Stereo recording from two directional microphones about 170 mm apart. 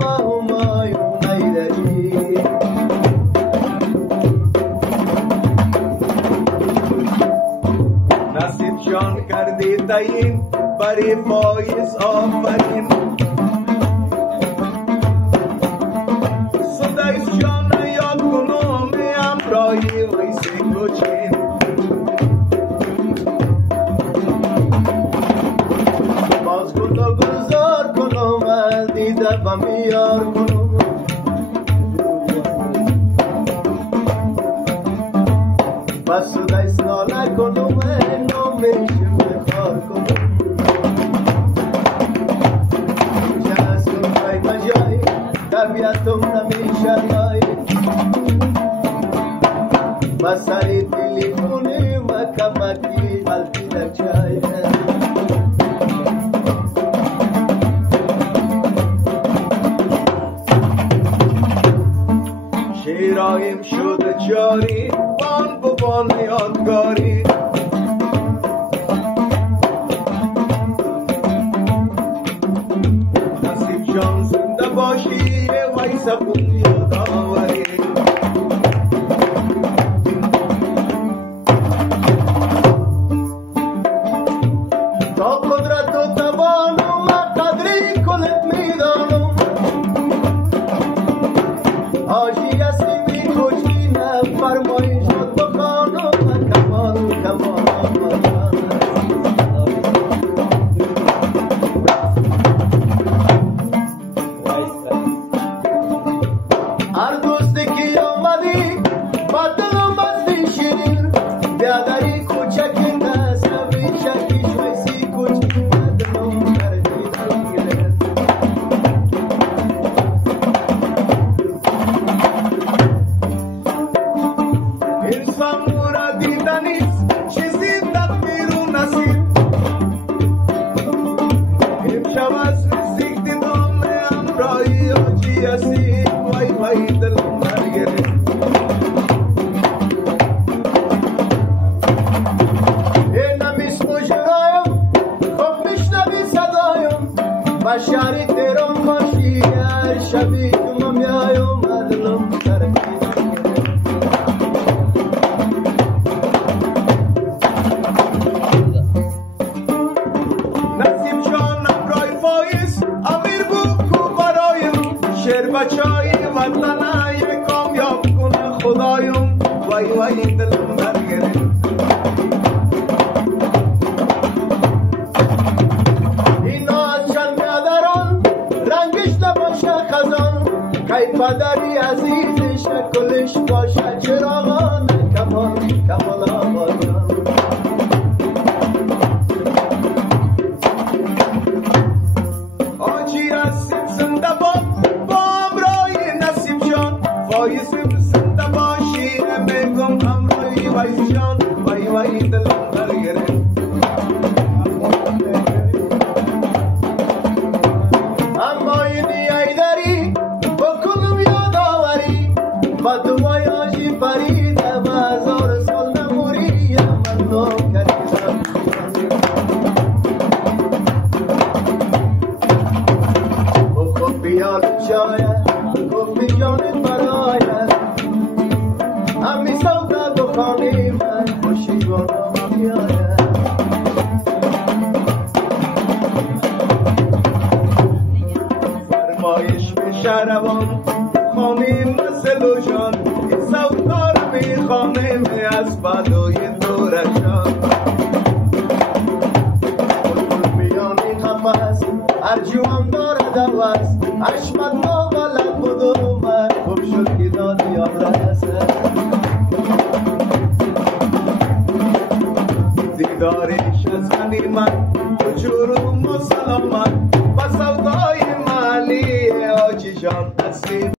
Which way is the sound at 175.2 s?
40° left (ahead or behind).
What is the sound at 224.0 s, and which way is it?
Music, 10° right (ahead or behind).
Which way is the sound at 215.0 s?
10° right (ahead or behind).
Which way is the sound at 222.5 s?
40° left (ahead or behind).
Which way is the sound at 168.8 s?
10° left (ahead or behind).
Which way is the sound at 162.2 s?
10° left (ahead or behind).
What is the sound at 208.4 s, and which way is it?
Music, 10° right (ahead or behind).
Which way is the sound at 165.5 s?
10° left (ahead or behind).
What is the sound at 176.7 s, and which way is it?
Music, 10° right (ahead or behind).